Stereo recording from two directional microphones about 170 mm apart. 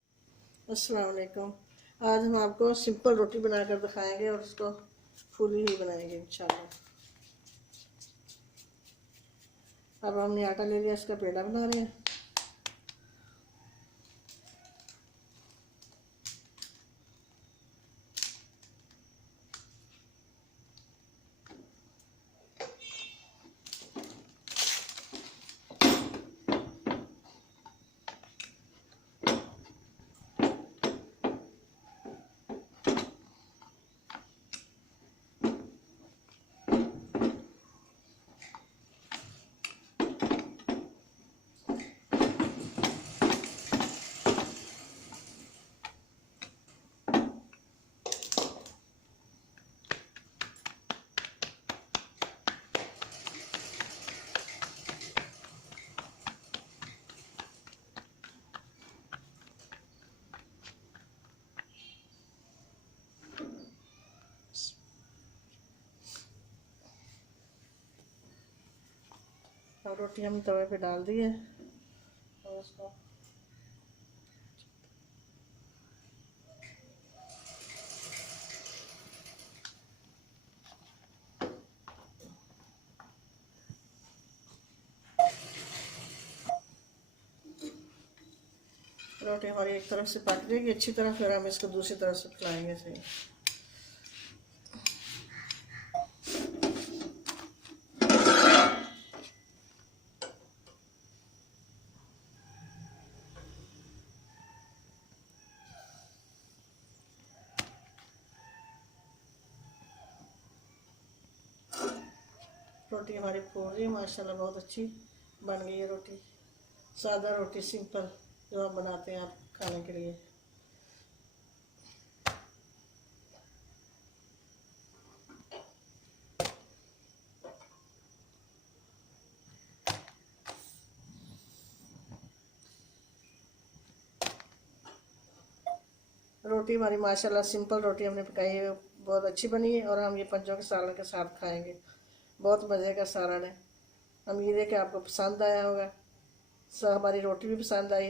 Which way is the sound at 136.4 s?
25° right (ahead or behind).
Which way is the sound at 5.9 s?
45° right (ahead or behind).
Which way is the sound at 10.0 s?
35° right (ahead or behind).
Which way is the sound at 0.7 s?
50° right (ahead or behind).